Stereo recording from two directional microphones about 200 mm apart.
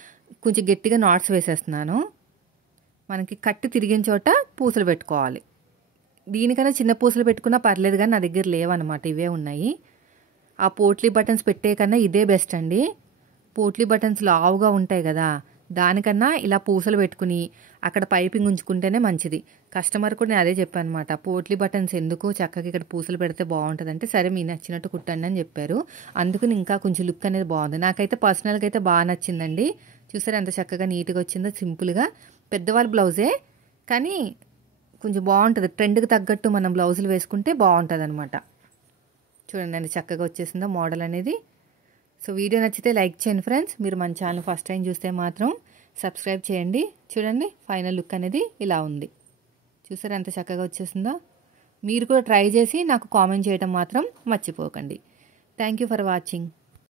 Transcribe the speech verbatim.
కొంచెం గట్టిగా నాట్స్ వేసేస్తున్నాను. మనకి కట్టి తిరిగిన చోట పూసలు పెట్టుకోవాలి. దీనికన్నా చిన్న పూసలు పెట్టుకున్నా పర్లేదు, కానీ నా దగ్గర లేవన్నమాట, ఇవే ఉన్నాయి. ఆ పోట్లీ బటన్స్ పెట్టే కన్నా ఇదే బెస్ట్ అండి. పోట్లీ బటన్స్ లావుగా ఉంటాయి కదా, దానికన్నా ఇలా పూసలు పెట్టుకుని అక్కడ పైపింగ్ ఉంచుకుంటేనే మంచిది. కస్టమర్ కూడా నేను అదే చెప్పాను అనమాట, పోట్లీ బటన్స్ ఎందుకు, చక్కగా ఇక్కడ పూసలు పెడితే బాగుంటుంది అంటే, సరే మీ నచ్చినట్టు కుట్టండి అని చెప్పారు. అందుకని ఇంకా కొంచెం లుక్ అనేది బాగుంది. నాకైతే పర్సనల్గా అయితే బాగా నచ్చిందండి. చూసారా ఎంత చక్కగా నీట్గా వచ్చిందో, సింపుల్గా. పెద్దవాళ్ళ బ్లౌజే కానీ కొంచెం బాగుంటుంది, ట్రెండ్కి తగ్గట్టు మనం బ్లౌజులు వేసుకుంటే బాగుంటుంది అనమాట. చూడండి ఎంత చక్కగా వచ్చేసిందో మోడల్ అనేది. సో వీడియో నచ్చితే లైక్ చేయండి ఫ్రెండ్స్. మీరు మన ఛానల్ ఫస్ట్ టైం చూస్తే మాత్రం సబ్స్క్రైబ్ చేయండి. చూడండి ఫైనల్ లుక్ అనేది ఇలా ఉంది. చూసారా ఎంత చక్కగా వచ్చేసిందో. మీరు కూడా ట్రై చేసి నాకు కామెంట్ చేయడం మాత్రం మర్చిపోకండి. Thank you for watching.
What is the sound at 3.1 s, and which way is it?
Speech, 40° right (ahead or behind).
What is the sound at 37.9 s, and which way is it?
Speech, 40° right (ahead or behind).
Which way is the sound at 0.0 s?
40° right (ahead or behind).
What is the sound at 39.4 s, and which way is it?
Speech, 40° right (ahead or behind).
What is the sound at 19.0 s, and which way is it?
A woman's voice, 40° right (ahead or behind).